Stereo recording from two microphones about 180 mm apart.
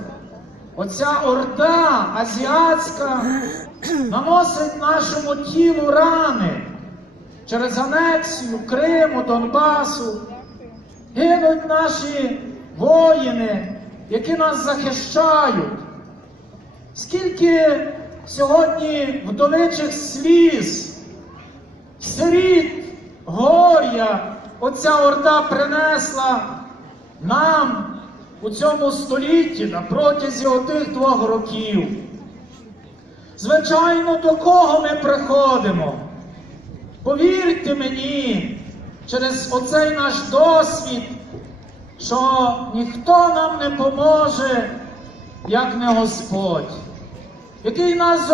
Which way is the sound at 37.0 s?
5° left (ahead or behind).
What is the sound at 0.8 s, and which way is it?
A woman's voice, 5° left (ahead or behind).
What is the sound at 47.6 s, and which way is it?
Speech, 5° left (ahead or behind).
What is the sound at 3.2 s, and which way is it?
Speech, 55° right (ahead or behind).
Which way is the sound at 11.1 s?
5° left (ahead or behind).